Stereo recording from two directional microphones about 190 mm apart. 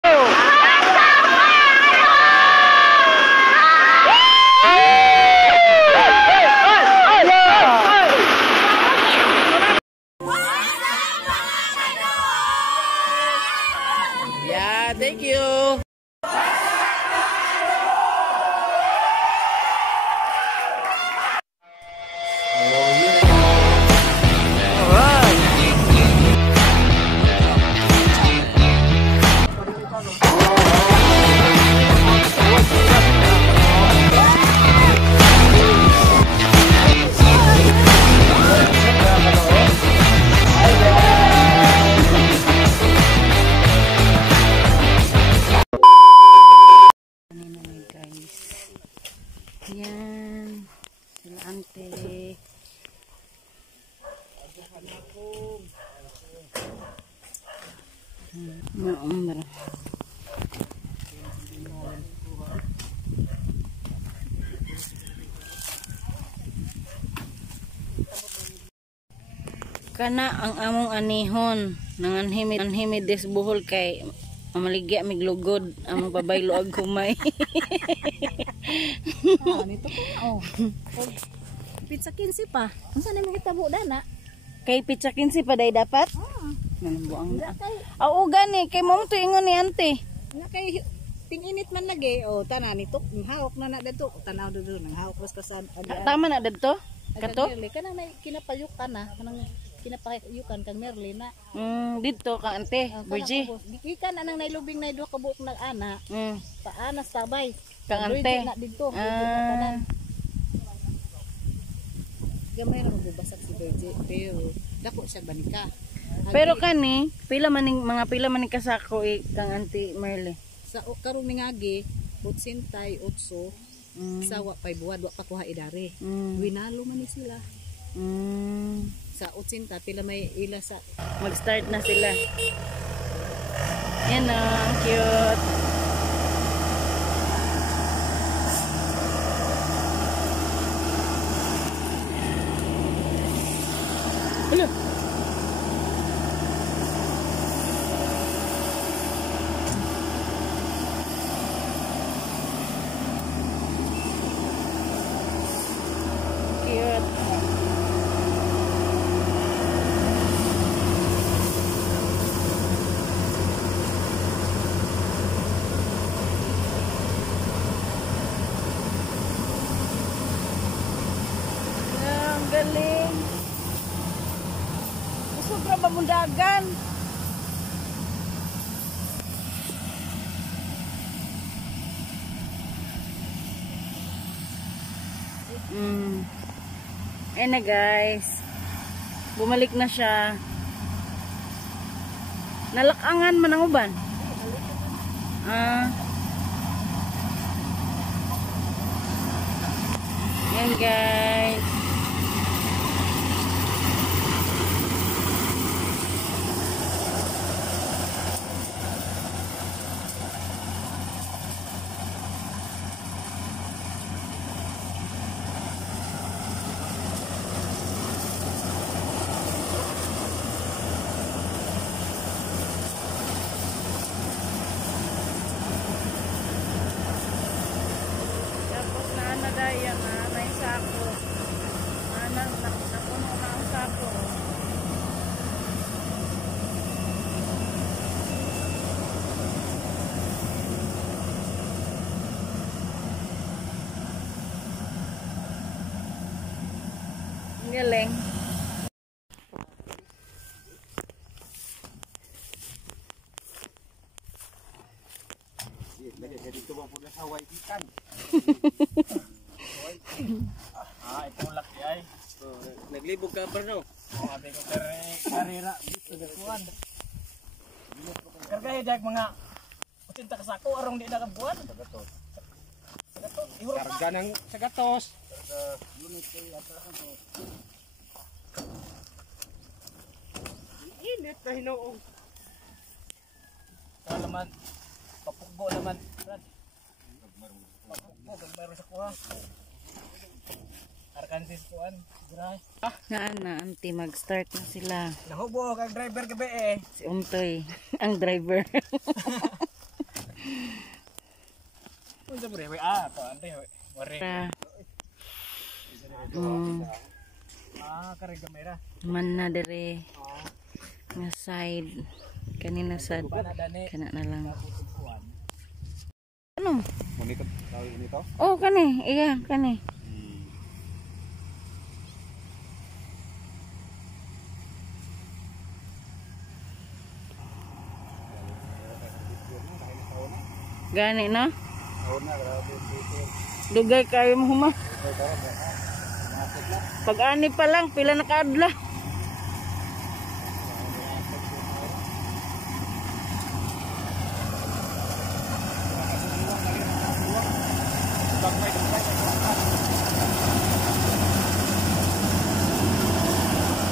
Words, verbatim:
Yeah, thank you. Yan, sila ante. Hmm. Kana ang among anihon nanganhimid anhimid des buhol kay mamaligya miglugod among babaylo ag humay. Ah, nito pa oh. Pizza quince pa. Unsa nimo hitabo dana? Kay pizza quince pa day dapat? Ah. Nanambuang na. Oo gani kay mo to ingon ni ante. Nga kay ting-init man lagi. Oh, tanan nito hawak na na dadto. Tanaw do nang hawak was kasan. Tama na dadto? Kato? Kana may kinapayukan na. Kanang kinapayukan kang Merly na. Mm, dito ka ante. Burji. Gikan na nang nailubing na duha ka buok nag ana. Mm. Paana sabay. Kang ante na dito. Ah. Gamay na magbabasag si Virgie pero dako siya banika. Pero kani pila maning mga pila maning kasako eh, kang ante Merly. Sa karong mingagi eighty-eight mm. sawa pay buwad wa pa kuha idare. Mm. Winalo man ni sila. Mm. Sa eighty pila may ila sa mag-start na sila. Yan na, cute. Hello. Cute. Ang galing. Sobra mamundagan. Mm. Ayan na guys. Bumalik na siya. Nalakangan man ang uban. Ah. Ayan guys. Daya na, may sako. Anak, napuno na ang sako. Galing. Jadi coba punya sawah ikan. Ah, ito laki ay. Oh, naglibog ka pa no. Oh, abi ko karera dito sa kuan. Karga jag mga utinta ka sako arong di nakabuan. Sagatos. Sagatos. Karga ng sagatos. Karga unit kay atrasan to. Init na hinuog. Salamat. Papugbo naman. Papugbo gagmaro sa kuha. Arkansas kuan, dry. Ah, naan na auntie, mag-start na sila. Nahubog ang driver gabi eh. Si Umtoy, ang driver. Unsa bre? Ah, to ante, wari. Mm. Ah, kare kamera. Man na dire. Nga side kanina sad. Kana na lang. Ano? Monitor tahu ini to? Oh, kani, iya, kani. Gani na? Dugay kayo mo huma. Pag-ani pa lang, pila na kaadla.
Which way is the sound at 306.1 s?
35° right (ahead or behind).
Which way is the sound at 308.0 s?
15° right (ahead or behind).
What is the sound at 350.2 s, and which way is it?
Vehicle, centre (ahead or behind).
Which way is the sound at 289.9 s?
35° right (ahead or behind).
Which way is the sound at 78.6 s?
Centre (ahead or behind).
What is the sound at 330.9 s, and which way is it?
Speech, centre (ahead or behind).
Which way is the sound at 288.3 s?
10° left (ahead or behind).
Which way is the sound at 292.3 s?
35° right (ahead or behind).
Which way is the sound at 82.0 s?
60° right (ahead or behind).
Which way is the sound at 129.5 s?
55° left (ahead or behind).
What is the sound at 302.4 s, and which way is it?
Speech, 5° left (ahead or behind).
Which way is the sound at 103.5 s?
25° left (ahead or behind).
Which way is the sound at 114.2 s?
55° left (ahead or behind).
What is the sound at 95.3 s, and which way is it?
Speech, 30° left (ahead or behind).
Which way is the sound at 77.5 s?
Centre (ahead or behind).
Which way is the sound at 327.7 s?
15° left (ahead or behind).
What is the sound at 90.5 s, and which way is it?
Speech, 45° left (ahead or behind).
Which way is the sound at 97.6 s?
20° left (ahead or behind).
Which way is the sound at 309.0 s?
10° left (ahead or behind).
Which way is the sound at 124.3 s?
55° left (ahead or behind).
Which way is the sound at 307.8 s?
15° right (ahead or behind).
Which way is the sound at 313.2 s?
50° right (ahead or behind).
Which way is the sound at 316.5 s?
5° left (ahead or behind).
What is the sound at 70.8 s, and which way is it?
Speech, 5° left (ahead or behind).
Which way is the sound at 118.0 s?
5° left (ahead or behind).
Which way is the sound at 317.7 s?
45° right (ahead or behind).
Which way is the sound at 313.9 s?
Centre (ahead or behind).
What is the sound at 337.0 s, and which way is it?
Speech, 5° left (ahead or behind).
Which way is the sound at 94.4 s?
45° left (ahead or behind).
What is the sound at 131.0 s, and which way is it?
Vehicle, 5° left (ahead or behind).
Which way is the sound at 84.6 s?
5° left (ahead or behind).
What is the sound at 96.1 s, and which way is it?
Speech, 5° right (ahead or behind).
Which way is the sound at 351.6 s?
15° left (ahead or behind).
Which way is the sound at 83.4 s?
40° right (ahead or behind).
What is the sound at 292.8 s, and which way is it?
Speech, centre (ahead or behind).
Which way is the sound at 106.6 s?
25° left (ahead or behind).